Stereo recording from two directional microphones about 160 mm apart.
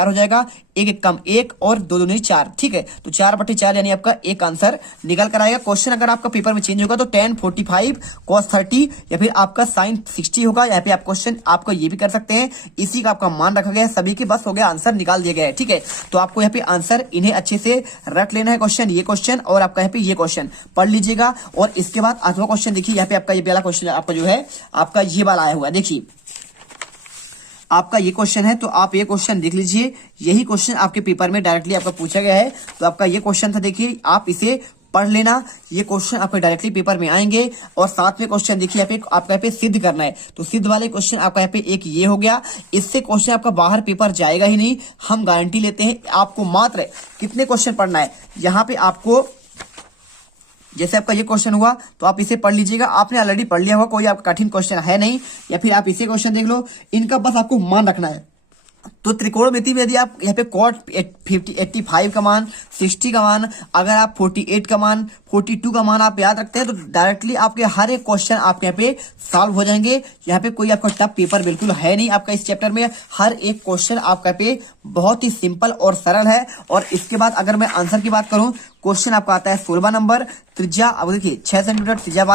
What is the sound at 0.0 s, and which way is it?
Speech, 35° left (ahead or behind).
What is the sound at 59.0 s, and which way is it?
Speech, 15° left (ahead or behind).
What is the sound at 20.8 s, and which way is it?
Speech, 25° left (ahead or behind).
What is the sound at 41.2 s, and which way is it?
Speech, 35° left (ahead or behind).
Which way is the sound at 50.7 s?
25° left (ahead or behind).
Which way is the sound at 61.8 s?
25° left (ahead or behind).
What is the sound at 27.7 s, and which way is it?
Speech, 25° left (ahead or behind).